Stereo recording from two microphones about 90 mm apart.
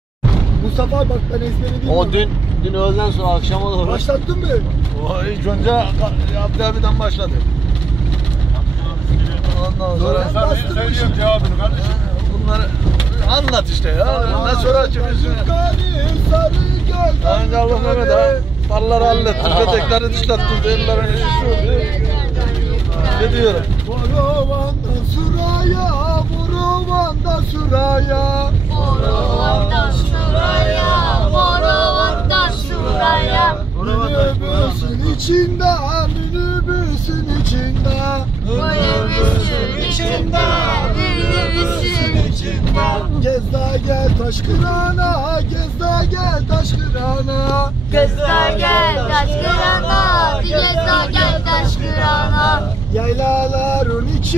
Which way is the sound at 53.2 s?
25° left (ahead or behind).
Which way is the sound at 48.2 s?
25° left (ahead or behind).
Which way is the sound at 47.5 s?
30° left (ahead or behind).